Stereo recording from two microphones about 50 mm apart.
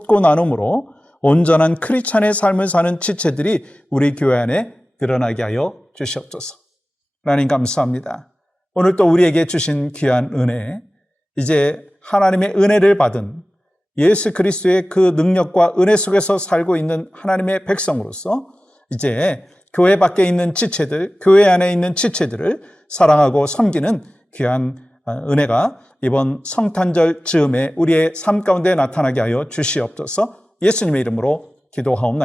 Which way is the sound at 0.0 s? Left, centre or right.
Left.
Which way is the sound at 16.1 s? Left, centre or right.
Left.